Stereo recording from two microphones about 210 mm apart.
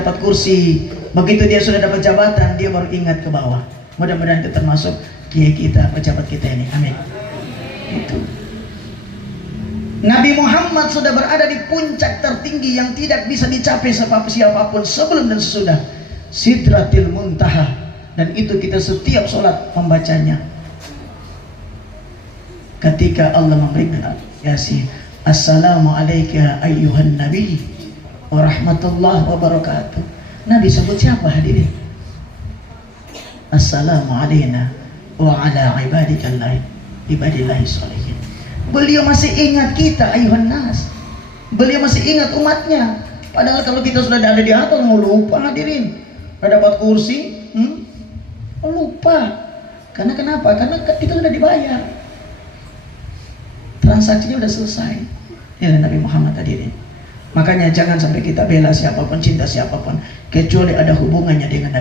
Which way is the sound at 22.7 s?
45° left (ahead or behind).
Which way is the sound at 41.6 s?
45° left (ahead or behind).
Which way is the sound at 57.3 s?
45° left (ahead or behind).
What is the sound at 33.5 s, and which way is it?
A man's voice, 45° left (ahead or behind).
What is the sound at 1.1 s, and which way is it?
A man's voice, 45° left (ahead or behind).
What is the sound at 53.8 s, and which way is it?
A man's voice, 45° left (ahead or behind).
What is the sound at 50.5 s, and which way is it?
A man's voice, 45° left (ahead or behind).